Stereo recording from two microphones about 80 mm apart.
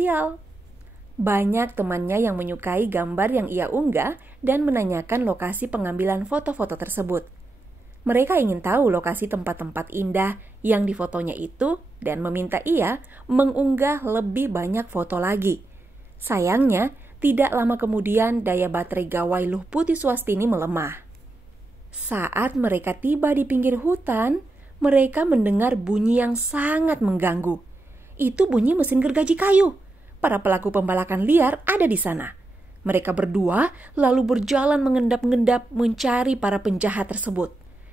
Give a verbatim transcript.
Banyak temannya yang menyukai gambar yang ia unggah dan menanyakan lokasi pengambilan foto-foto tersebut. Mereka ingin tahu lokasi tempat-tempat indah yang difotonya itu dan meminta ia mengunggah lebih banyak foto lagi. Sayangnya, tidak lama kemudian daya baterai gawai Luh Putih Swastini melemah. Saat mereka tiba di pinggir hutan, mereka mendengar bunyi yang sangat mengganggu. Itu bunyi mesin gergaji kayu. Para pelaku pembalakan liar ada di sana. Mereka berdua lalu berjalan mengendap-endap mencari para penjahat tersebut.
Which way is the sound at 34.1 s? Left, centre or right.
Centre.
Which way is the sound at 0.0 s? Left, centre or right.
Right.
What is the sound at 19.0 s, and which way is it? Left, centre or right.
A woman's voice, right.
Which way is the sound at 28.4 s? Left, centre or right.
Centre.